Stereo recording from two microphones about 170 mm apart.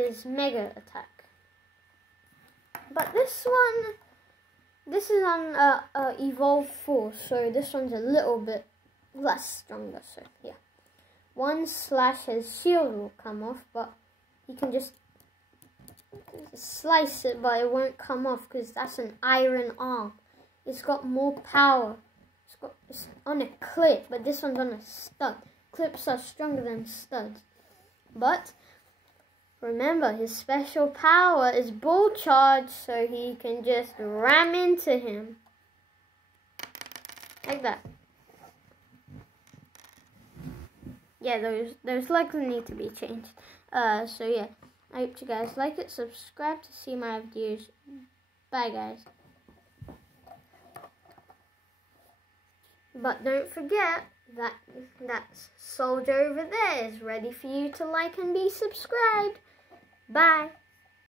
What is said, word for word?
is Mega Attack. But this one, this is on uh, uh, Evolve four, so this one's a little bit less stronger, so yeah. One slash, his shield will come off, but you can just slice it, but it won't come off because that's an iron arm. It's got more power. It's got it's on a clip, but this one's on a stud. Clips are stronger than studs. But remember, his special power is Bull Charge, so he can just ram into him like that. Yeah, those those likely need to be changed. Uh, so yeah, I hope you guys like it. Subscribe to see my videos. Bye, guys. But don't forget that that soldier over there is ready for you to like and be subscribed. Bye.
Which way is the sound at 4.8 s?
15° left (ahead or behind).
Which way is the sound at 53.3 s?
10° left (ahead or behind).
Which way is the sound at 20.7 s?
15° left (ahead or behind).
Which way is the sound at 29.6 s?
15° left (ahead or behind).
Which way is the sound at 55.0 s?
Centre (ahead or behind).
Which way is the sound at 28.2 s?
Centre (ahead or behind).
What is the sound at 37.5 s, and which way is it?
A woman's voice, 5° left (ahead or behind).